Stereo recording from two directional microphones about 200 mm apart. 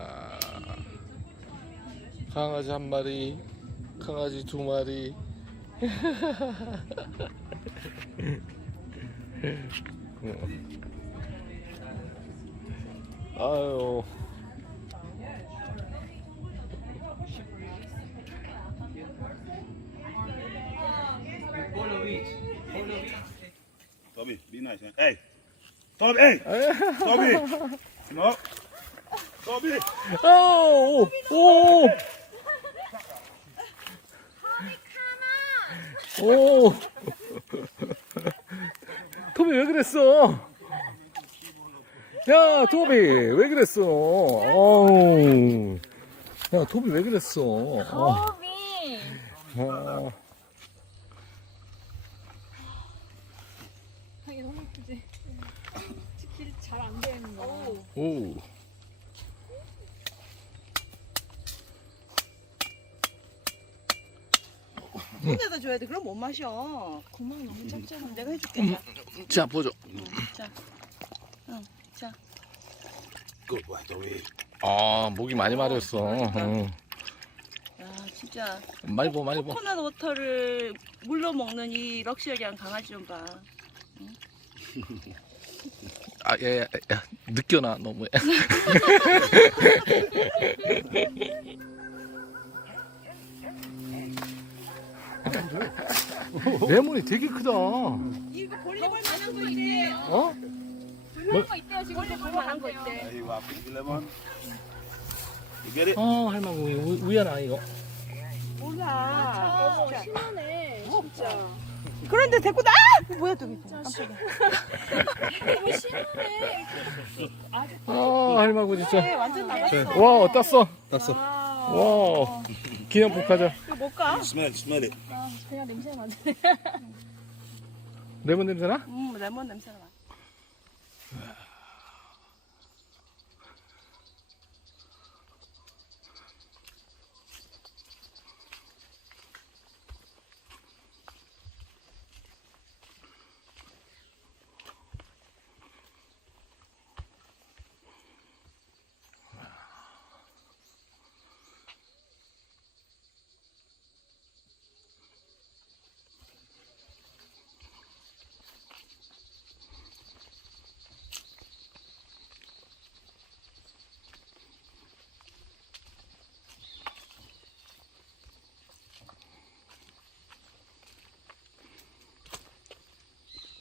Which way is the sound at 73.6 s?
35° right (ahead or behind).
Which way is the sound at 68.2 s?
10° left (ahead or behind).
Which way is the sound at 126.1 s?
30° right (ahead or behind).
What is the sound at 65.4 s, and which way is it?
Speech, 20° left (ahead or behind).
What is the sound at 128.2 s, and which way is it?
Speech, 10° left (ahead or behind).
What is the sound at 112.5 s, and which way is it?
Speech, centre (ahead or behind).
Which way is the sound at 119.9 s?
15° left (ahead or behind).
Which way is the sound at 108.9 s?
15° left (ahead or behind).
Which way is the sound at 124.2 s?
50° left (ahead or behind).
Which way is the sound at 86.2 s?
10° left (ahead or behind).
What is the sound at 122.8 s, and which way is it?
Speech, 10° left (ahead or behind).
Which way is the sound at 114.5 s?
10° left (ahead or behind).